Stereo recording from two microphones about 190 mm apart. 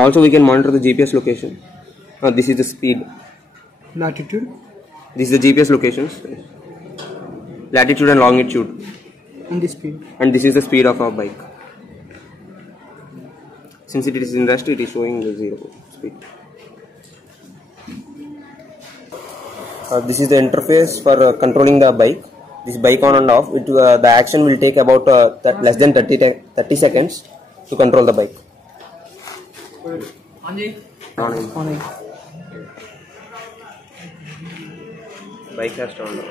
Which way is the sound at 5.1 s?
15° left (ahead or behind).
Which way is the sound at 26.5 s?
35° right (ahead or behind).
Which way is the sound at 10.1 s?
10° left (ahead or behind).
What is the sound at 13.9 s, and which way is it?
Speech, 20° left (ahead or behind).